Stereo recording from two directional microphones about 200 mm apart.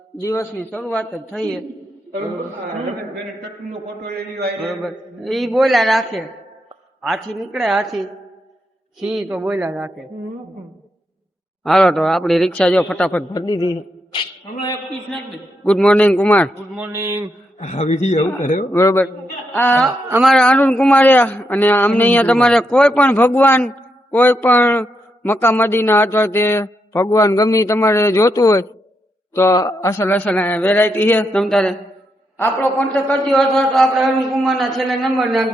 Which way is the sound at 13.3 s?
20° left (ahead or behind).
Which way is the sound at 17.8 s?
35° left (ahead or behind).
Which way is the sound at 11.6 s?
Centre (ahead or behind).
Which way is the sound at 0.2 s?
15° left (ahead or behind).